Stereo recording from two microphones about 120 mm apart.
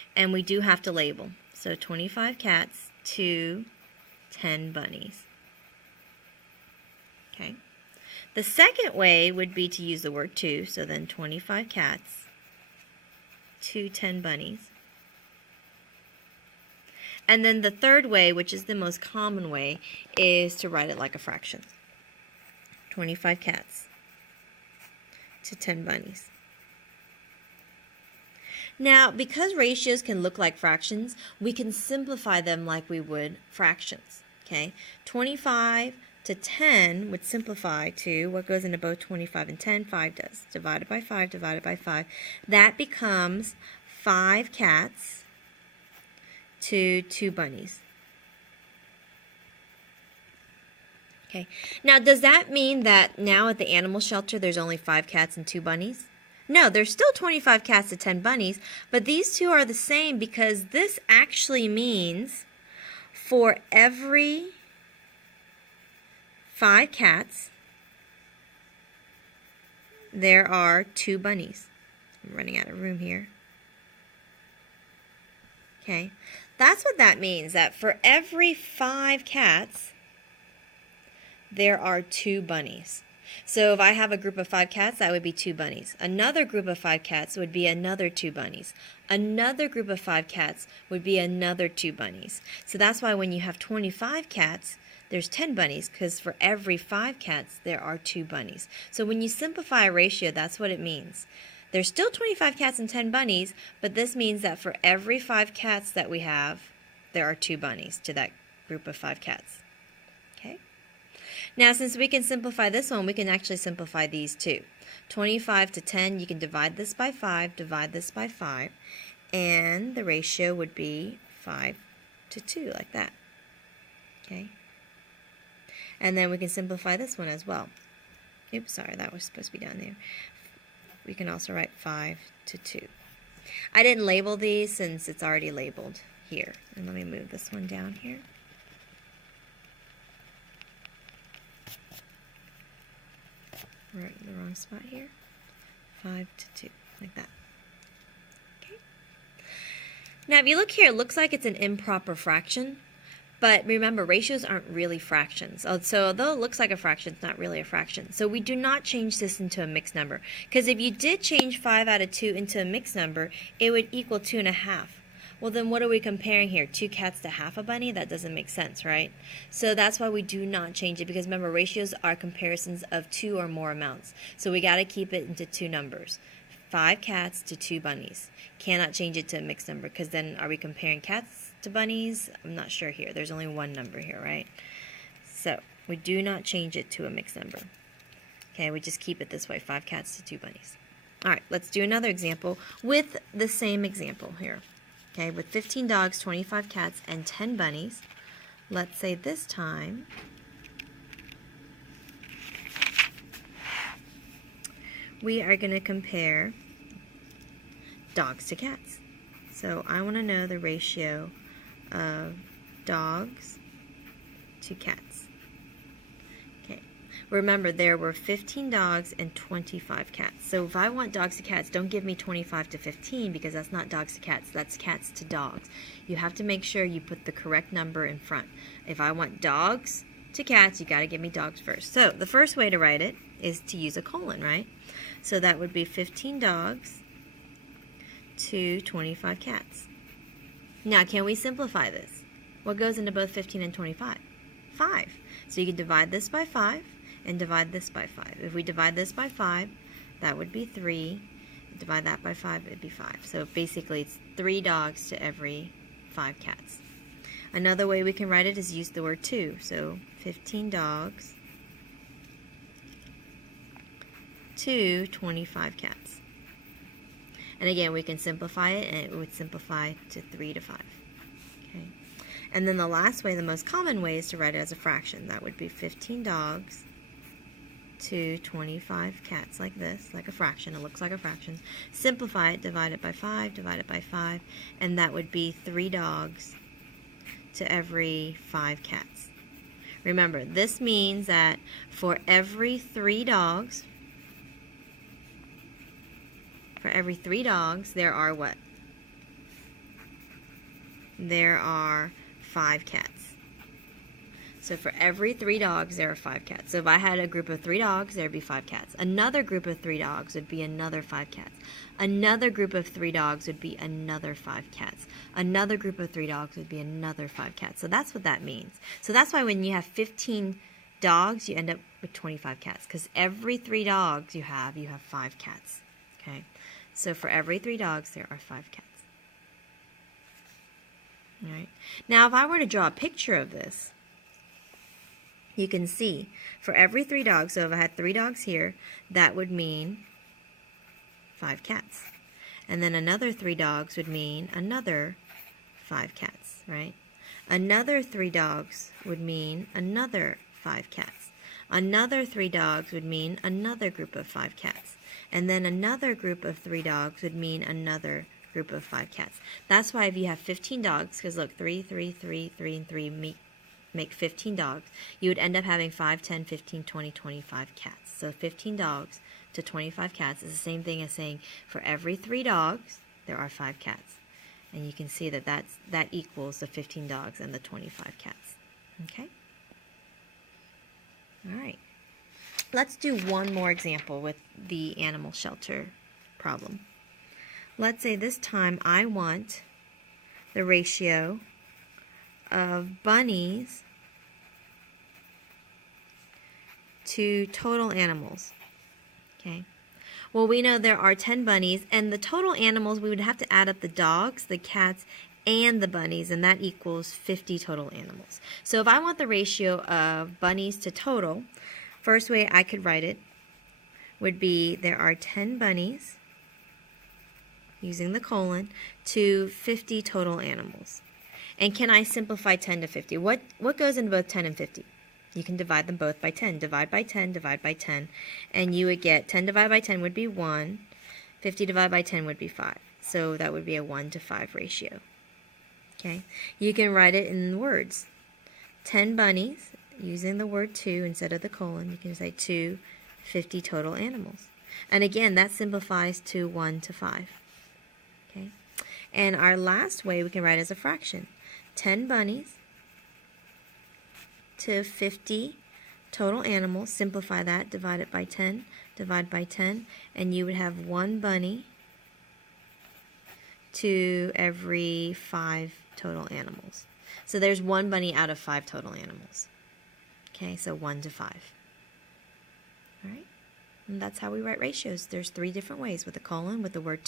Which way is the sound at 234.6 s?
30° left (ahead or behind).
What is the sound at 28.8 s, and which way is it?
Speech, 60° right (ahead or behind).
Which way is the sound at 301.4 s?
70° right (ahead or behind).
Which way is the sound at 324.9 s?
40° right (ahead or behind).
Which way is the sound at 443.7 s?
40° right (ahead or behind).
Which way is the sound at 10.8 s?
90° right.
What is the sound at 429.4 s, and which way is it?
A woman's voice, 40° right (ahead or behind).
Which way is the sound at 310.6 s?
45° right (ahead or behind).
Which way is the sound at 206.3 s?
55° right (ahead or behind).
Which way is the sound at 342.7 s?
55° right (ahead or behind).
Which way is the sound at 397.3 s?
60° right (ahead or behind).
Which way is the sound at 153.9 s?
40° right (ahead or behind).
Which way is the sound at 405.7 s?
50° right (ahead or behind).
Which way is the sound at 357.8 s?
65° right (ahead or behind).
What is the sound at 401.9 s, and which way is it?
Speech, 45° right (ahead or behind).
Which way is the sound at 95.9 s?
40° right (ahead or behind).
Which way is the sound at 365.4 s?
50° right (ahead or behind).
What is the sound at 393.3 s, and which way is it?
Speech, 15° right (ahead or behind).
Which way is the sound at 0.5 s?
70° right (ahead or behind).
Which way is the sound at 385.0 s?
45° right (ahead or behind).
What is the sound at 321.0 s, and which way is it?
Speech, 45° right (ahead or behind).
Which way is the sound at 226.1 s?
40° right (ahead or behind).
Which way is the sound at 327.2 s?
30° right (ahead or behind).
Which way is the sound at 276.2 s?
75° right (ahead or behind).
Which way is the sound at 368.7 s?
45° right (ahead or behind).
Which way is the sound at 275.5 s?
30° left (ahead or behind).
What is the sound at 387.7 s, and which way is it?
Speech, 70° right (ahead or behind).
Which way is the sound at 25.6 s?
60° right (ahead or behind).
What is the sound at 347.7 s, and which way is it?
Speech, 65° right (ahead or behind).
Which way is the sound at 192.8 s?
35° right (ahead or behind).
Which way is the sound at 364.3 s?
10° right (ahead or behind).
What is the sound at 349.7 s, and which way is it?
Speech, 70° right (ahead or behind).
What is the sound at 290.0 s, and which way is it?
A woman's voice, 55° right (ahead or behind).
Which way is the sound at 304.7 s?
45° right (ahead or behind).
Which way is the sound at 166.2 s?
15° right (ahead or behind).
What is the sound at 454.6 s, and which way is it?
Speech, 45° right (ahead or behind).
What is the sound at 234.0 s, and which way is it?
Speech, 75° right (ahead or behind).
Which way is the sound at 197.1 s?
Centre (ahead or behind).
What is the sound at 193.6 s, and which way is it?
Speech, 5° right (ahead or behind).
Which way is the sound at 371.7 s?
35° right (ahead or behind).